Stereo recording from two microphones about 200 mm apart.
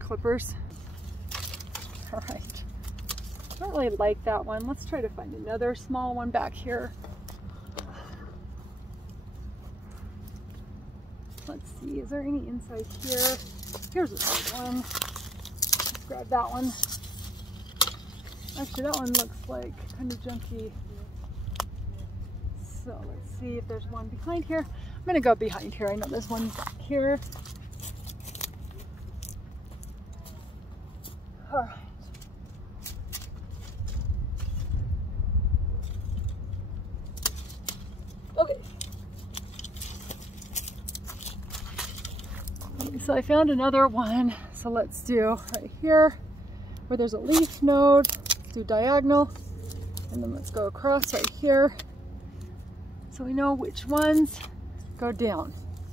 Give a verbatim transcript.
clippers. All right. I don't really like that one. Let's try to find another small one back here. Let's see, is there any inside here? Here's a big one. Let's grab that one. Actually, that one looks like kind of junky. So let's see if there's one behind here. I'm gonna go behind here. I know there's one here. All right. Okay. So I found another one. So let's do right here where there's a leaf node. Let's do diagonal, and then let's go across right here. So we know which ones go down.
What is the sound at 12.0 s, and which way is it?
Speech, 5° left (ahead or behind).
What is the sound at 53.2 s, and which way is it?
Speech, centre (ahead or behind).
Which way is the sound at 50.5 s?
20° right (ahead or behind).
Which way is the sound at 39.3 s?
35° left (ahead or behind).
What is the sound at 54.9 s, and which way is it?
Speech, 15° right (ahead or behind).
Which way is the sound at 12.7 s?
15° left (ahead or behind).